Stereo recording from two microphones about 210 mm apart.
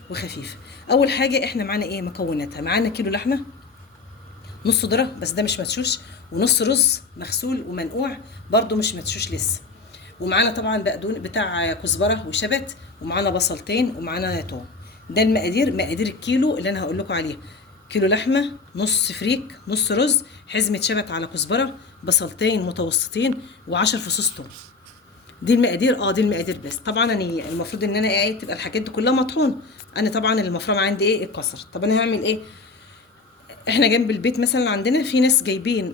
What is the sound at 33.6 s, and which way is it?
Speech, 55° left (ahead or behind).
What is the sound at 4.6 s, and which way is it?
A woman's voice, 50° left (ahead or behind).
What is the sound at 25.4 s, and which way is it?
Speech, 55° left (ahead or behind).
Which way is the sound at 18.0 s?
55° left (ahead or behind).